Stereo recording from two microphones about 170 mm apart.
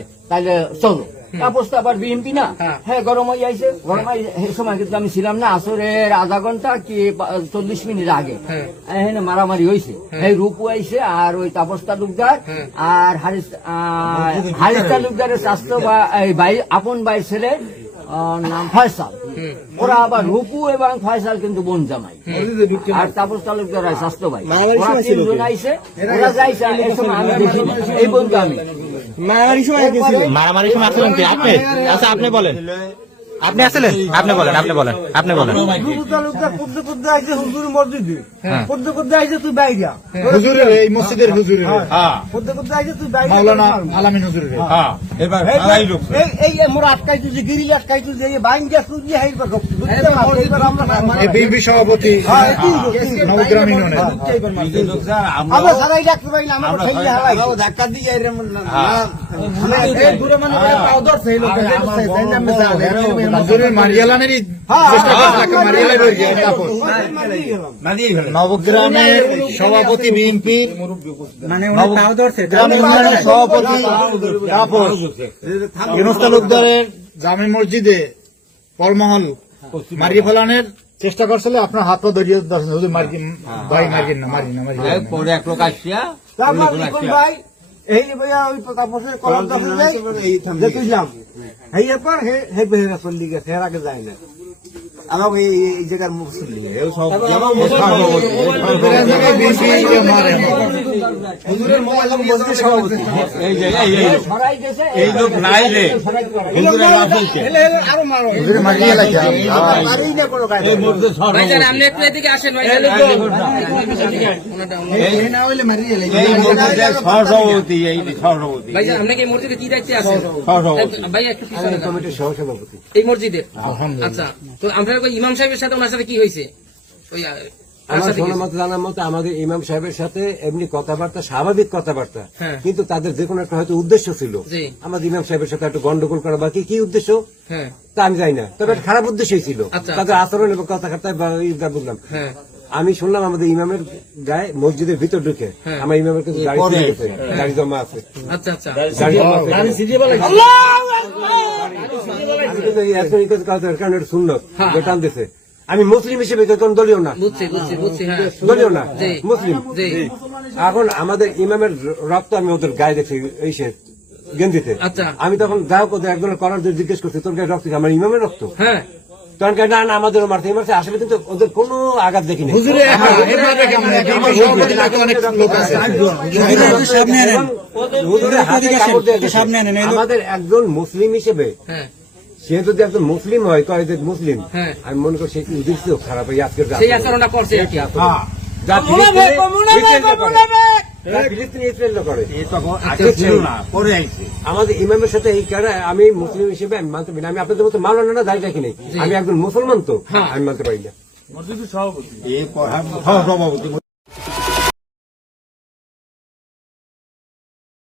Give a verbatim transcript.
তাহলে চলো। তারপর তো আবার বিএনপি না, হ্যাঁ গরম হয়ে যাইছে। গরম এই সময় কিন্তু আমি ছিলাম না, আসরের আধা ঘন্টা কি চল্লিশ মিনিট আগে এখানে মারামারি হয়েছে। এই রূপু আইছে আর ওই তাপস তালুকদার আর হারিস হারিস তালুকদারের স্বাস্থ্য বা ভাই আপন ভাই ছেলে নাম ফয়সাল, ওরা আবার রূপু এবং ফয়সাল কিন্তু বোন জামাই, আর তাপস তালুকদার স্বাস্থ্য ভাই, ওরা তিনজন আইছে। ওরা যাইছে এই সময় আমি দেখিনি, এই বন্ধু আমি মারামারি সময় মারামারি সময় আসলেন কি আপনি? আচ্ছা আপনি বলেন, আপনি আসলেন, আপনি বলেন, আপনি বলেন, আপনি বলেন। রূপু তালুকদার পদ্ম পদ্ম আইছে হুজুর মসজিদে, পদ্ম পদ্ম আইছে তুই বাইরা হুজুরের এই মসজিদের হুজুরের, হ্যাঁ পদ্ম পদ্ম আইছে তুই বাইরা মাওলানা আলামিন হুজুরের, হ্যাঁ এবার এই লোক এই এই মোরা আটকাইছে যে গিরিল আটকাইছে যে বাইঙ্গা সুজি হাইবার রক্ত এবার আমরা এই বিএনপি সভাপতি, হ্যাঁ নবগ্রাম ইউনিয়নের আমরা সারাই ডাক্তার ভাই না আমরা খাইলে হালাই ধাক্কা দিয়ে যাই রে না এই দূরে মানে পাও ধরছে এই লোক সেই নামে যা নবগ্রামের সভাপতি বিএনপি মানে সভাপতি ইউনুস তালুকদারের জামে মসজিদে পলমহল মারিয়ে ফেলানোর চেষ্টা করছিল। আপনার হাত পা ধরিয়ে ধরছেন ভাই মারিয়ে না মারি না মারি পরে এক লোক আসিয়া ভাই এই ভাইয়া ওই তাপসের কলম দেখলাম এই এরপর হে বেহেরা চল্লি গেছে, এর আগে যায় না আমার এই জায়গার মুসলিম এই লোক নাই রে আরো মারো মারিয়ে লাগে আপনি একটু এদিকে আসেন এই না হইলে মারিয়ে লাগে সহসভাপতি এই সহসভাপতি ভাই আপনি কি মসজিদে কি দায়িত্বে আছেন? ভাই একটু পিছনে কমিটির সহসভাপতি এই মসজিদে। আচ্ছা তো আমরা ইমাম সাহেবের সাথে ওনার সাথে কি হয়েছে? ওই আমার শোনা মতো জানার মতো আমাদের ইমাম সাহেবের সাথে এমনি কথাবার্তা স্বাভাবিক কথাবার্তা, কিন্তু তাদের যে কোনো একটা হয়তো উদ্দেশ্য ছিল আমাদের ইমাম সাহেবের সাথে একটু গন্ডগোল করা, বাকি কি উদ্দেশ্য তা আমি জানি না, তবে একটা খারাপ উদ্দেশ্যই ছিল তাদের আচরণ এবং কথাবার্তায় বুঝলাম। আমি শুনলাম আমাদের ইমামের গায়ে মসজিদের ভিতর ঢুকে আমার ইমামের কাছে গাড়ি চলে গেছে, গাড়ি জমা আছে। আচ্ছা আচ্ছা গাড়ি জমা আছে কারণ এটা শুনল টান দিছে। আমি মুসলিম হিসেবে কোন দলীয় না, দলীয় না মুসলিম। এখন আমাদের ইমামের রক্ত আমি ওদের গায়ে দেখছি এই সে গেঞ্জিতে। আমি তখন যাও কোথাও একজনের করার জিজ্ঞেস করছি তোর গায়ে রক্ত, আমার ইমামের রক্ত, হ্যাঁ তখন না না আমাদেরও মারতে মারছে আসলে, কিন্তু ওদের কোনো আঘাত দেখিনি। আমাদের একজন মুসলিম হিসেবে সে যদি একজন মুসলিম হয় কয় যে মুসলিম, আমি মনে করি সে উদ্দেশ্য খারাপ হয়ে আজকের আচরণটা করছে যা আমাদের ইমামের সাথে এই কারণে আমি মুসলিম হিসেবে আমি মানতে পারি না। আমি আপনাদের মতো মাওলানা না দাঁড়িয়ে রাখি নাই, আমি একজন মুসলমান তো আমি মানতে পারি না।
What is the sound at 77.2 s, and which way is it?
A man's voice, 90° left.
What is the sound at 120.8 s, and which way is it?
A man's voice, 85° left.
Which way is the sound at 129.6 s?
15° right (ahead or behind).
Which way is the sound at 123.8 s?
65° left (ahead or behind).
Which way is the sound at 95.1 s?
20° right (ahead or behind).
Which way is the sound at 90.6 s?
20° left (ahead or behind).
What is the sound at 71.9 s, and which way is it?
Speech, 80° right.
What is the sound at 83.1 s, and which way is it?
A man's voice, 70° left (ahead or behind).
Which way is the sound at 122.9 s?
75° left (ahead or behind).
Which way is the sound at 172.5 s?
70° left (ahead or behind).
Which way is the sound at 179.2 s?
40° right (ahead or behind).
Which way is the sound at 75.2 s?
85° right.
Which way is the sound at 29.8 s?
20° right (ahead or behind).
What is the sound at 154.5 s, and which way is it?
A man's voice, 65° left (ahead or behind).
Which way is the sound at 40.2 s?
90° left.